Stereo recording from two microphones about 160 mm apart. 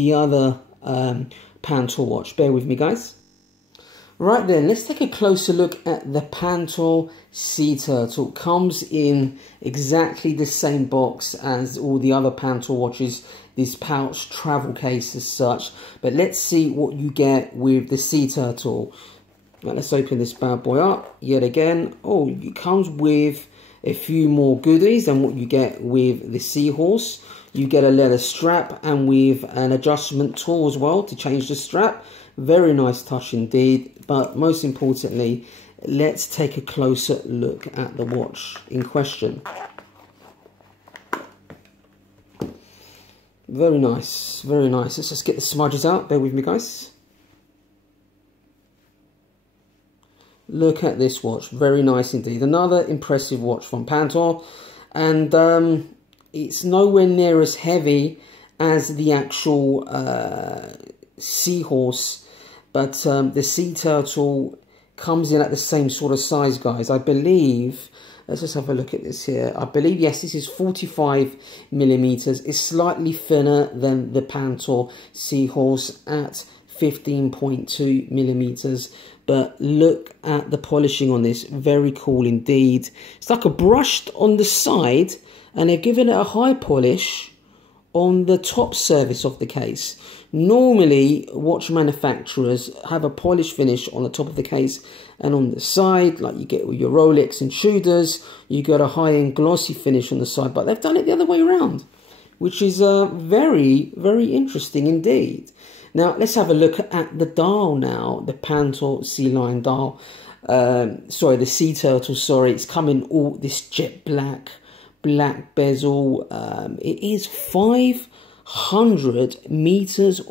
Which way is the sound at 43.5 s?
40° left (ahead or behind).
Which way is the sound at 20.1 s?
35° left (ahead or behind).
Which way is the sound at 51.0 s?
30° left (ahead or behind).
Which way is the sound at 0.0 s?
45° left (ahead or behind).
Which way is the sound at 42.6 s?
40° left (ahead or behind).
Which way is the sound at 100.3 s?
30° left (ahead or behind).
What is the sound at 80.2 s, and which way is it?
Speech, 40° left (ahead or behind).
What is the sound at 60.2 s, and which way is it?
Burping, 35° left (ahead or behind).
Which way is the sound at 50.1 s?
30° left (ahead or behind).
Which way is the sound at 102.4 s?
45° left (ahead or behind).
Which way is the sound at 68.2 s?
25° left (ahead or behind).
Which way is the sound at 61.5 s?
35° left (ahead or behind).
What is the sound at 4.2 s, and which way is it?
Speech, 25° left (ahead or behind).